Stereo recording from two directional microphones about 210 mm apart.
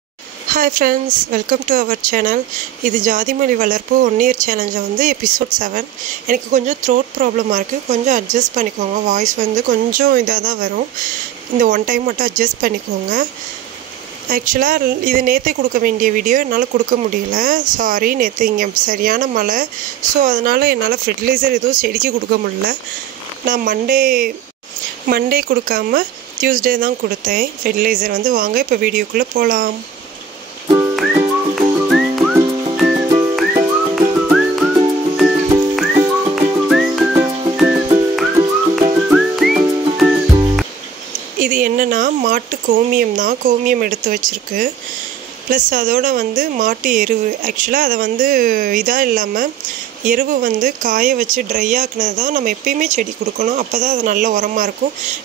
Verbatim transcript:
Hi friends, welcome to our channel. இது ஜாதிமல்லி வளர்ப்பு one year challenge வந்து episode seven. எனக்கு கொஞ்சம் throat problem இருக்கு. கொஞ்சம் adjust பண்ணிக்கோங்க. வாய்ஸ் வந்து கொஞ்சம் இதா தான் வரும். இந்த one time மட்டும் adjust பண்ணிக்கோங்க. Actually இது நேத்தே கொடுக்க வேண்டிய வீடியோ என்னால கொடுக்க முடியல. சாரி, நேத்து இங்க சரியான மழை. சோ அதனால என்னால fertilizer எதுவும் செடிக்கு கொடுக்க முடியல. நான் மண்டே மண்டே கொடுக்காம Tuesday தான் கொடுத்தேன். fertilizer வந்து வாங்க இப்ப வீடியோக்குள்ள போலாம். இது என்னன்னா மாட்டு கோமியம் தான் கோமியம் எடுத்து வச்சிருக்கு ப்ளஸ் அதோட வந்து மாட்டு எருவு एक्चुअली அத வந்து இதா இல்லாம எருவு வந்து காய வச்சு ட்ரை ஆக்குனது தான் நம்ம எப்பயுமே செடி கொடுக்கணும் அப்பதான் அது நல்ல உரமா இருக்கும்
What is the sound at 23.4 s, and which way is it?
Speech, 40° right (ahead or behind).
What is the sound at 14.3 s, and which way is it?
Speech, 40° right (ahead or behind).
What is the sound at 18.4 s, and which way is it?
Speech, 40° right (ahead or behind).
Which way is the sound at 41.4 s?
40° right (ahead or behind).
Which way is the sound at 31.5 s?
Centre (ahead or behind).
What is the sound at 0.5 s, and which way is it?
Speech, 40° right (ahead or behind).